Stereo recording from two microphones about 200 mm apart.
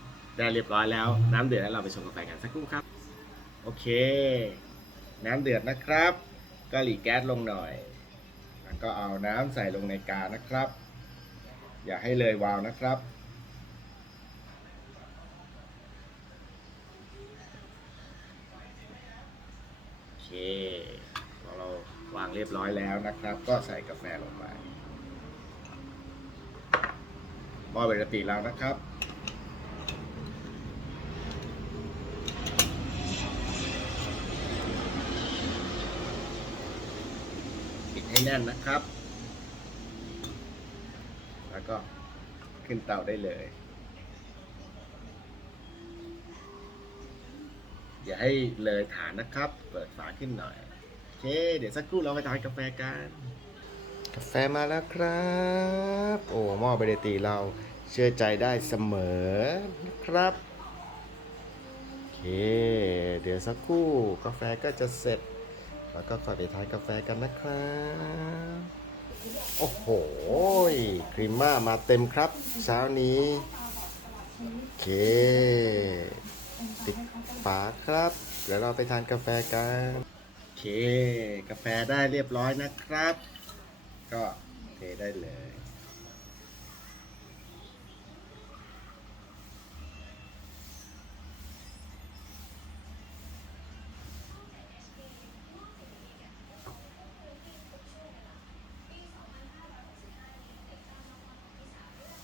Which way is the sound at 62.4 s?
10° left (ahead or behind).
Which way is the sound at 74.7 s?
15° left (ahead or behind).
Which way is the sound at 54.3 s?
Centre (ahead or behind).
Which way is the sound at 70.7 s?
15° left (ahead or behind).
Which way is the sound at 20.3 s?
Centre (ahead or behind).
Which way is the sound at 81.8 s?
Centre (ahead or behind).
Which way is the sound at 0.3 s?
Centre (ahead or behind).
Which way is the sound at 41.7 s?
5° right (ahead or behind).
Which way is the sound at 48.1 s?
Centre (ahead or behind).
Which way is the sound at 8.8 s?
Centre (ahead or behind).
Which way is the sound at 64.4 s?
15° left (ahead or behind).